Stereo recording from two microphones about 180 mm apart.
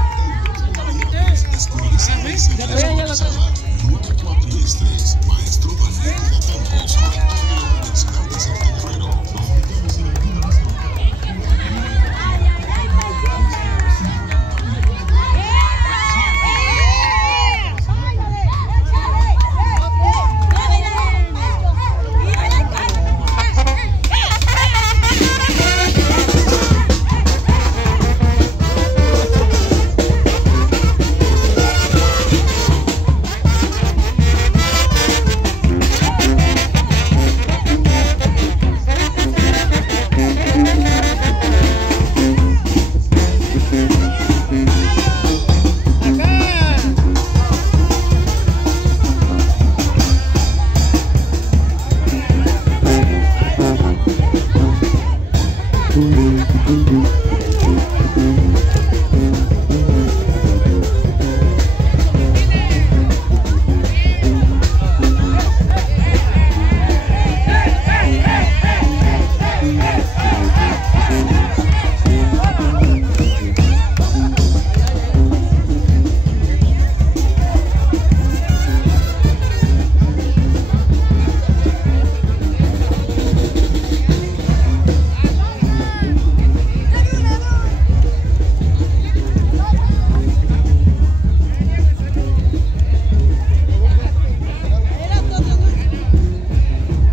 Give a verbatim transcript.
Nuevo cuatrimestres, maestro Daniel de Campos, rector de la Universidad de Santa Guerrero.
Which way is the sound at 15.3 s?
55° left (ahead or behind).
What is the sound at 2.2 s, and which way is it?
Music, 15° right (ahead or behind).